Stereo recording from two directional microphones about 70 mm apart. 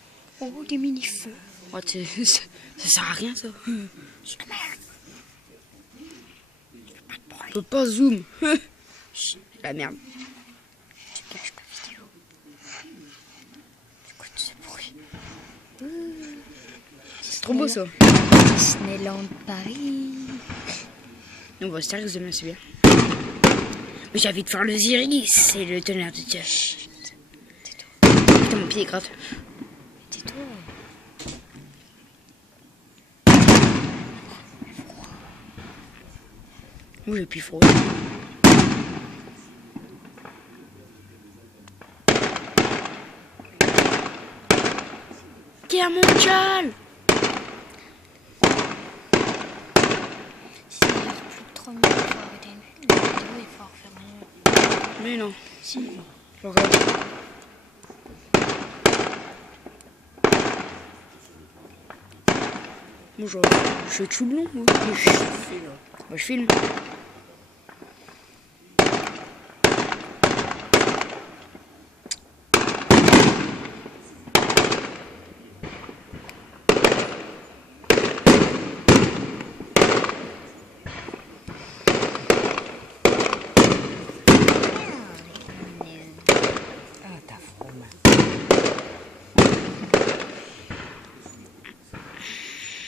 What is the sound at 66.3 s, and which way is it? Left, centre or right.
Speech, centre.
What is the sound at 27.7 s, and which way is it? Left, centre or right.
Fireworks, left.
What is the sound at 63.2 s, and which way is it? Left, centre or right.
Speech, centre.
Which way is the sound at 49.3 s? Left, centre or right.
Centre.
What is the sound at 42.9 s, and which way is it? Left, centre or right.
Fireworks, centre.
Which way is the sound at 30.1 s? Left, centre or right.
Left.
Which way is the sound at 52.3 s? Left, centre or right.
Centre.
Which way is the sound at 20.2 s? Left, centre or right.
Centre.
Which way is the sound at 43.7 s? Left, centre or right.
Centre.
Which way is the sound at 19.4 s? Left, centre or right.
Left.